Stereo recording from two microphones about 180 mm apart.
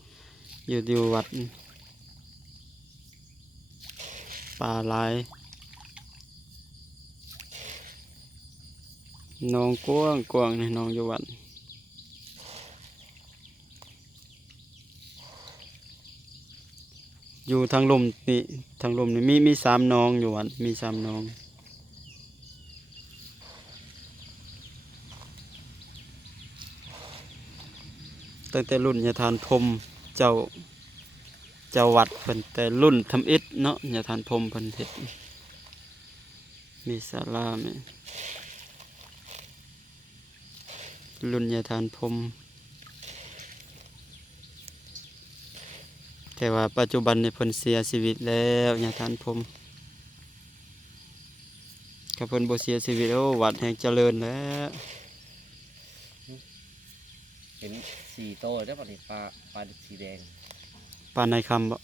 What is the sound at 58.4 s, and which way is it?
Speech, 70° right (ahead or behind).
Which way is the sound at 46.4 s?
Centre (ahead or behind).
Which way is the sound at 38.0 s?
40° right (ahead or behind).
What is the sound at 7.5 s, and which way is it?
Squish, 40° right (ahead or behind).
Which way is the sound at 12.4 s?
35° right (ahead or behind).